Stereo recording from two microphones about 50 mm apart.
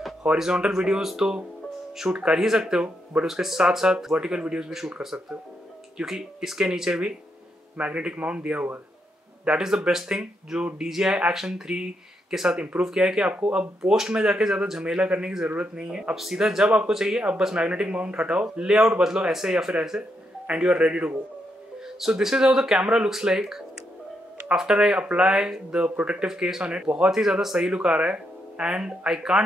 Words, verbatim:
Horizontal videos तो shoot कर ही सकते हो, बट उसके साथ साथ वर्टिकल वीडियोस भी शूट कर सकते हो, क्योंकि इसके नीचे भी मैग्नेटिक माउंट दिया हुआ है। That is the best thing जो डी जे आई एक्शन थ्री के साथ इम्प्रूव किया है कि आपको अब पोस्ट में जाके ज़्यादा झमेला करने की ज़रूरत नहीं है। अब सीधा जब आपको चाहिए आप बस मैग्नेटिक माउंट हटाओ, लेआउट बदलो ऐसे या फिर ऐसे, and you are ready to go. So this is how the camera looks like after I apply the protective case on it. बहुत ही ज़्यादा सही लुक आ रहा है, एंड आई कांट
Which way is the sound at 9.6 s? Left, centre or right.
Centre.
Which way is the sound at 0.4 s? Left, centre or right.
Centre.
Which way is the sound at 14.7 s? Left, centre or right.
Centre.